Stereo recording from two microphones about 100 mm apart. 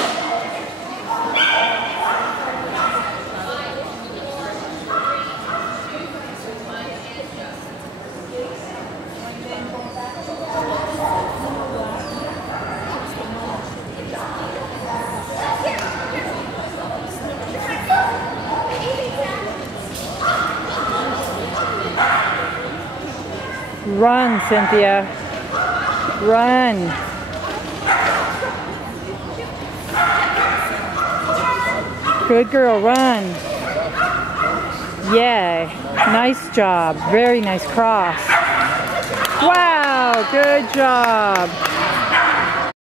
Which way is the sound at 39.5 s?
15° left (ahead or behind).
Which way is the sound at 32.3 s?
20° left (ahead or behind).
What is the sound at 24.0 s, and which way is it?
Speech, 20° left (ahead or behind).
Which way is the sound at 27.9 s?
50° left (ahead or behind).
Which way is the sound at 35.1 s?
15° left (ahead or behind).